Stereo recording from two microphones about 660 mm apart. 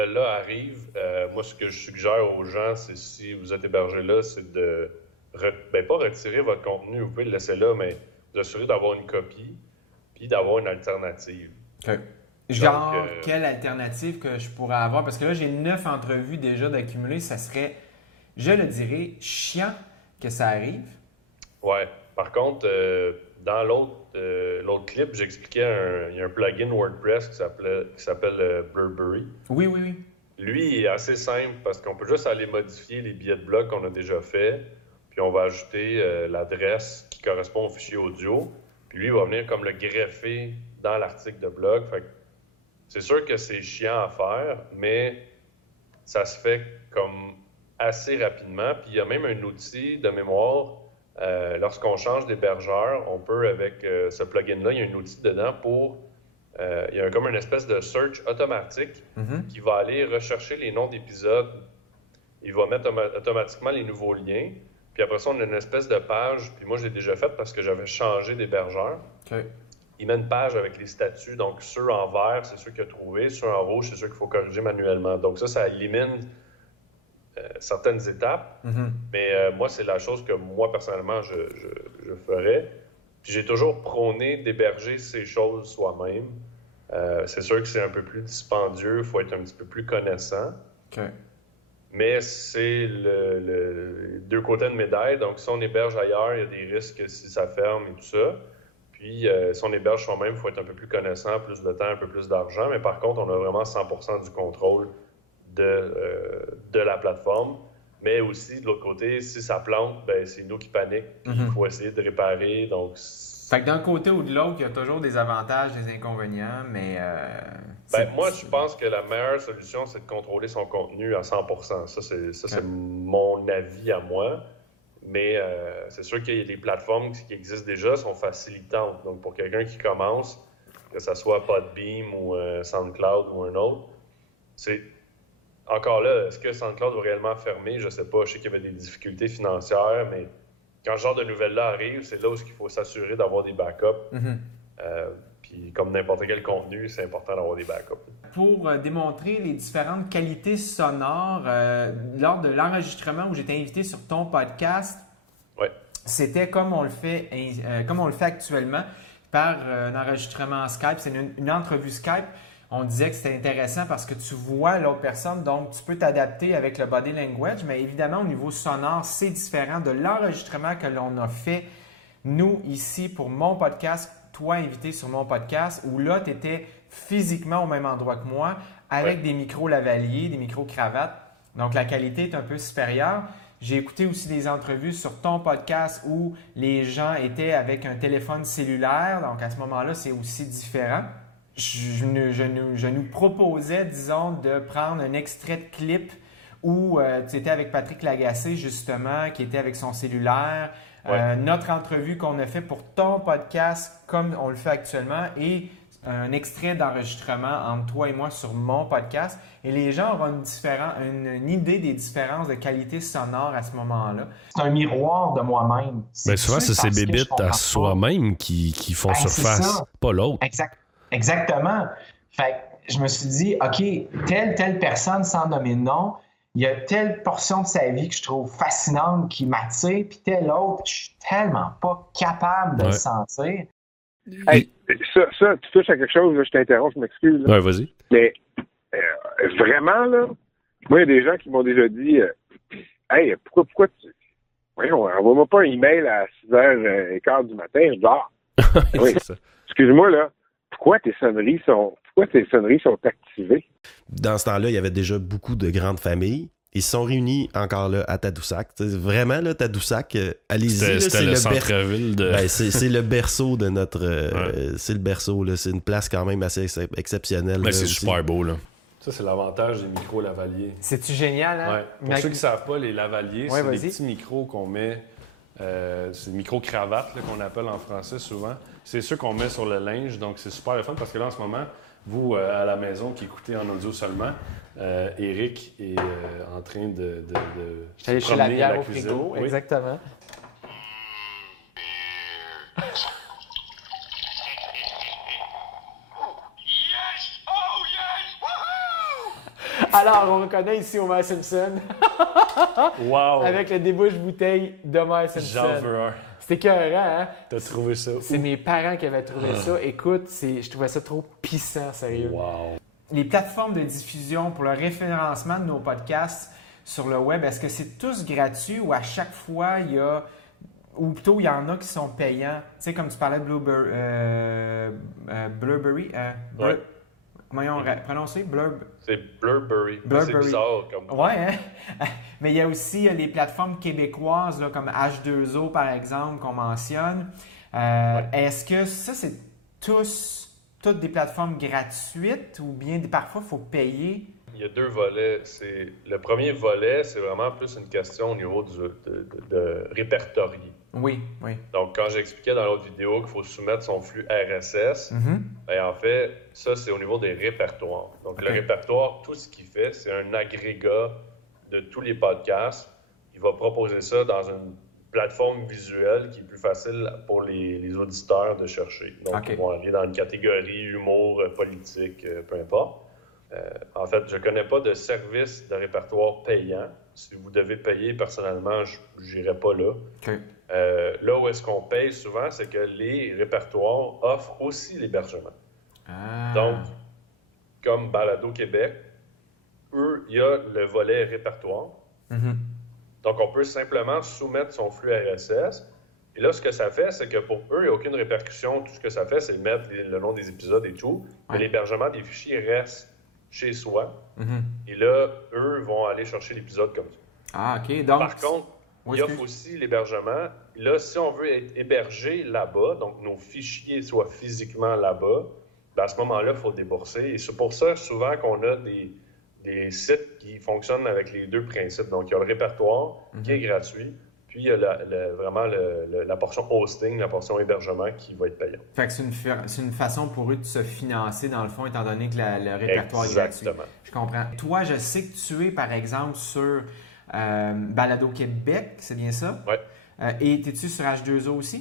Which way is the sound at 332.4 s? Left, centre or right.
Left.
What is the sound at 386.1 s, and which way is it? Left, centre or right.
Speech, left.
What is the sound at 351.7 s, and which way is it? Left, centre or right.
Speech, right.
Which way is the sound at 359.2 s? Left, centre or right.
Right.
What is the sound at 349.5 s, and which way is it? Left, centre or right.
Speech, right.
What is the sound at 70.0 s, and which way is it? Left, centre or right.
Speech, right.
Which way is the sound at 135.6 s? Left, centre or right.
Right.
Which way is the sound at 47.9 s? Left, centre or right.
Right.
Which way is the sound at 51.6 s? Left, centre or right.
Right.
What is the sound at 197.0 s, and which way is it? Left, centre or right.
Speech, left.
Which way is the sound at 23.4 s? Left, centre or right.
Right.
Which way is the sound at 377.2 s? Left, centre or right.
Right.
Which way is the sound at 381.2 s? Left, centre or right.
Right.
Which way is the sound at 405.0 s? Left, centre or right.
Right.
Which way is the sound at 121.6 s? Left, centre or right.
Right.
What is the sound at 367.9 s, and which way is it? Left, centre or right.
A man's voice, right.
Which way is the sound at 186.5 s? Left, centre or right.
Left.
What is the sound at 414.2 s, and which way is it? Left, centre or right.
Speech, right.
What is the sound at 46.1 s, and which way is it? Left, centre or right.
Speech, right.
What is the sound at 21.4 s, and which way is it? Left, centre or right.
Speech, right.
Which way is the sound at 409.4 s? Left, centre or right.
Right.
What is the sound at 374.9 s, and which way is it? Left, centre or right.
Speech, right.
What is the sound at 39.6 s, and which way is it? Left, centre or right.
Speech, right.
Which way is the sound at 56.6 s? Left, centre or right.
Right.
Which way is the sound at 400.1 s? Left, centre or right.
Right.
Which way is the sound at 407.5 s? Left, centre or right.
Left.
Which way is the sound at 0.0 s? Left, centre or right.
Right.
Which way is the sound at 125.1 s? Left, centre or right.
Right.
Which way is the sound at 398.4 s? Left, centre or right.
Right.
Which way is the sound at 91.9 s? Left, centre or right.
Right.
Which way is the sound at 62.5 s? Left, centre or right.
Right.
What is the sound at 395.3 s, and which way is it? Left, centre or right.
Speech, right.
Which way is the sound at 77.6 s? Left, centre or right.
Right.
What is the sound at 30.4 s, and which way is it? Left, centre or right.
Speech, right.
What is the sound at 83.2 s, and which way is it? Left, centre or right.
Speech, right.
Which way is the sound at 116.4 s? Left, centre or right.
Left.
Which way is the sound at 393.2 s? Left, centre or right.
Right.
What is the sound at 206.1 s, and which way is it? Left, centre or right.
Speech, left.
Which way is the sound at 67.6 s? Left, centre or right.
Right.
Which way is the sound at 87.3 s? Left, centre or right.
Right.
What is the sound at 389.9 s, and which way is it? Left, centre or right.
Speech, right.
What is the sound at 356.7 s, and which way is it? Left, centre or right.
Speech, right.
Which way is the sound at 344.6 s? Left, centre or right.
Right.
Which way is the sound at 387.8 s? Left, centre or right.
Right.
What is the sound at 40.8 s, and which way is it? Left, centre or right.
Speech, right.